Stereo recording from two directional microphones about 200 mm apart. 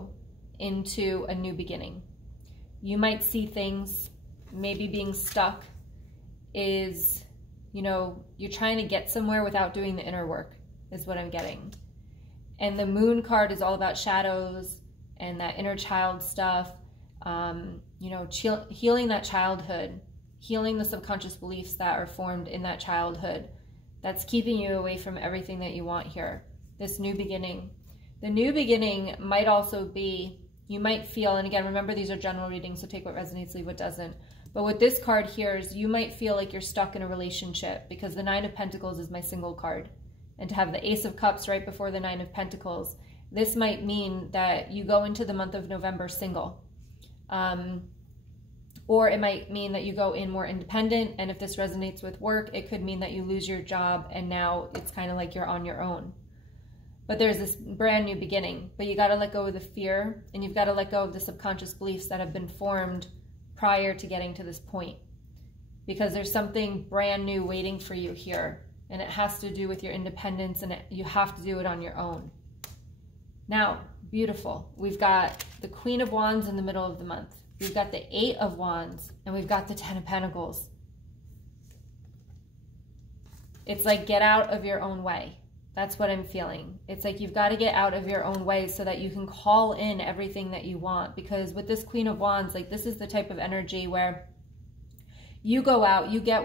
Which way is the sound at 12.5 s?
30° left (ahead or behind).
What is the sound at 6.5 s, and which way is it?
A woman's voice, 30° left (ahead or behind).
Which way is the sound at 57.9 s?
25° left (ahead or behind).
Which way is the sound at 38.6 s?
25° left (ahead or behind).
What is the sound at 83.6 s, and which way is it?
Speech, 30° left (ahead or behind).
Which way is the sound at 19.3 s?
25° left (ahead or behind).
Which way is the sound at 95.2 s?
25° left (ahead or behind).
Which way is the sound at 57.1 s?
25° left (ahead or behind).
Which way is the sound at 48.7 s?
25° left (ahead or behind).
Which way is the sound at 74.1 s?
30° left (ahead or behind).